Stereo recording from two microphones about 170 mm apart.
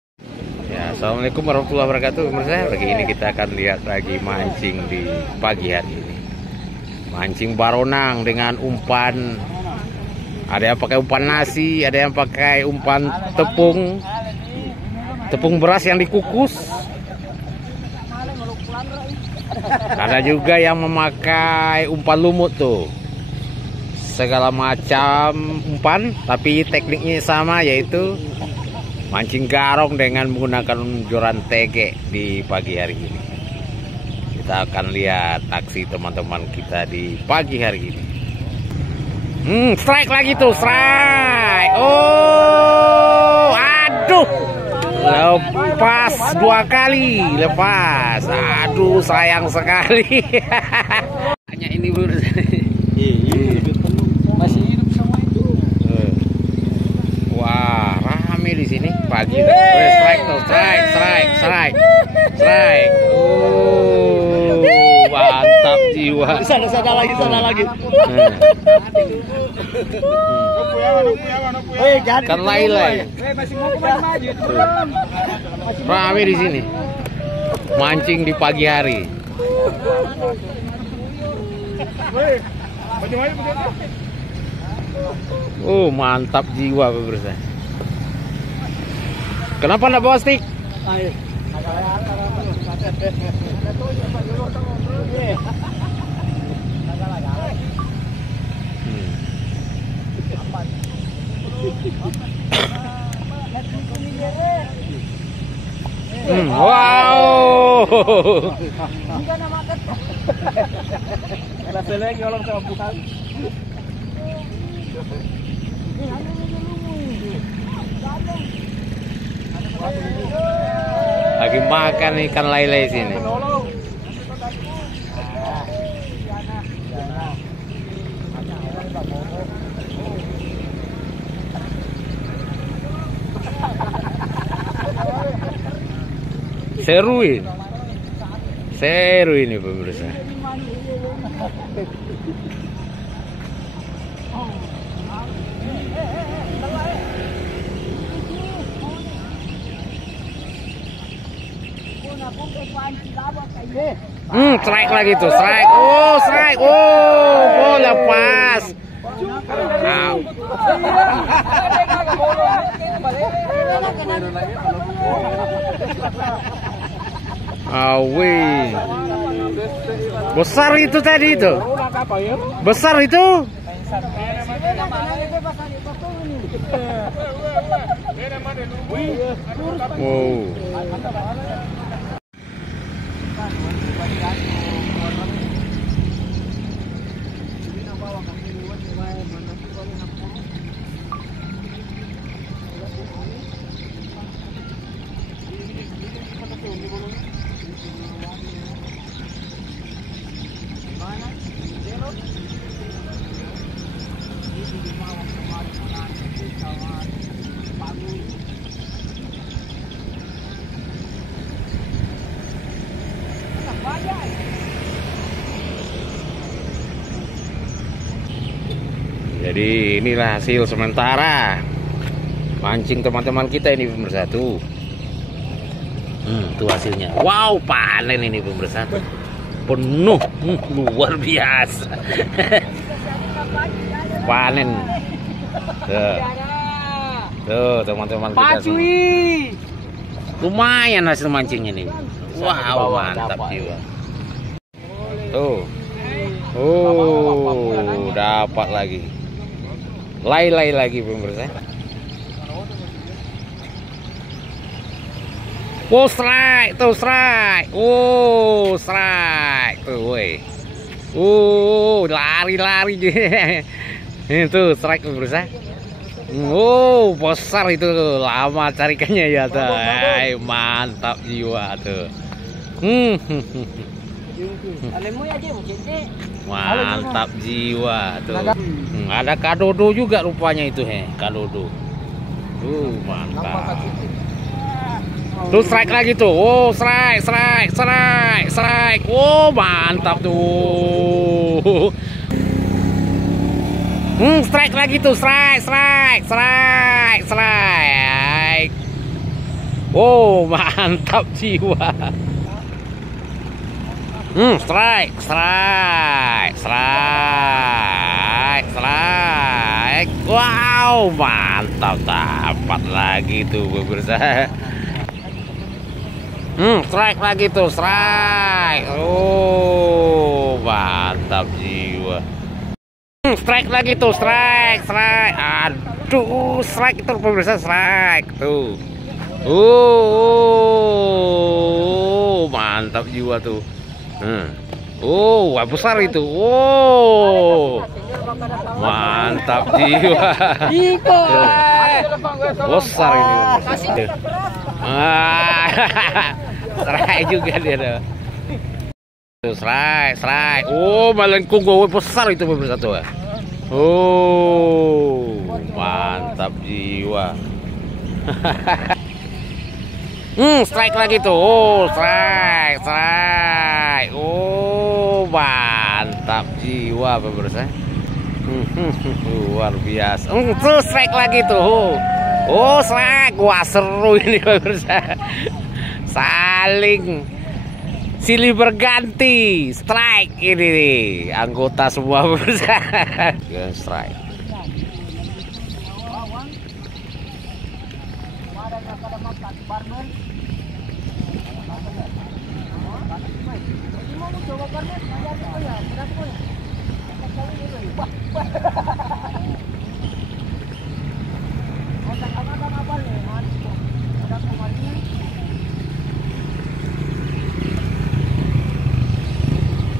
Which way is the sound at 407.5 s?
60° right (ahead or behind).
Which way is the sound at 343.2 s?
55° left (ahead or behind).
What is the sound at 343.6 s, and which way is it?
Speech, 30° left (ahead or behind).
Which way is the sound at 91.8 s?
45° right (ahead or behind).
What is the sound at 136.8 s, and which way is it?
Speech, 10° left (ahead or behind).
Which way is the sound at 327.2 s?
Centre (ahead or behind).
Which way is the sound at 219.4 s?
10° left (ahead or behind).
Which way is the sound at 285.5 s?
5° left (ahead or behind).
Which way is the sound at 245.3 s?
5° left (ahead or behind).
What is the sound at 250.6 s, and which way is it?
Speech, 5° left (ahead or behind).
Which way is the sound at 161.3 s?
50° left (ahead or behind).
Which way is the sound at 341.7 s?
45° left (ahead or behind).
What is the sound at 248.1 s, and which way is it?
Speech, centre (ahead or behind).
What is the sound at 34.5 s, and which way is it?
Speech, 5° left (ahead or behind).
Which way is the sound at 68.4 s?
55° left (ahead or behind).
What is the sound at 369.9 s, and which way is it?
Speech, 10° left (ahead or behind).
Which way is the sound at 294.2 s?
15° left (ahead or behind).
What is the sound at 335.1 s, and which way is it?
Speech, 5° left (ahead or behind).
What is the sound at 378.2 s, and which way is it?
Speech, 10° left (ahead or behind).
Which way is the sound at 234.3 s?
15° left (ahead or behind).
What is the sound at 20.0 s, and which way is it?
Speech, 15° left (ahead or behind).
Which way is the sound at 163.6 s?
25° left (ahead or behind).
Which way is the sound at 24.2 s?
5° left (ahead or behind).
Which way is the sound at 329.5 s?
5° left (ahead or behind).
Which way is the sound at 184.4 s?
60° left (ahead or behind).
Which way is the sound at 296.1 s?
10° left (ahead or behind).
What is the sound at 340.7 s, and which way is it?
Speech, 60° left (ahead or behind).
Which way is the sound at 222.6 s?
20° left (ahead or behind).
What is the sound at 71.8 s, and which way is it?
Speech, 25° left (ahead or behind).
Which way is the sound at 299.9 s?
5° left (ahead or behind).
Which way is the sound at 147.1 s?
45° right (ahead or behind).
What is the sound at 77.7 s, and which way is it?
Speech, 5° left (ahead or behind).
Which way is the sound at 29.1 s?
10° left (ahead or behind).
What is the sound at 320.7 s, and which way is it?
Vehicle, centre (ahead or behind).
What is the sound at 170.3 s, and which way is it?
A man's voice, 15° left (ahead or behind).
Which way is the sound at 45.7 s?
10° left (ahead or behind).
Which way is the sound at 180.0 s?
10° left (ahead or behind).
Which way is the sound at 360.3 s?
15° left (ahead or behind).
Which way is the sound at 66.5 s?
55° left (ahead or behind).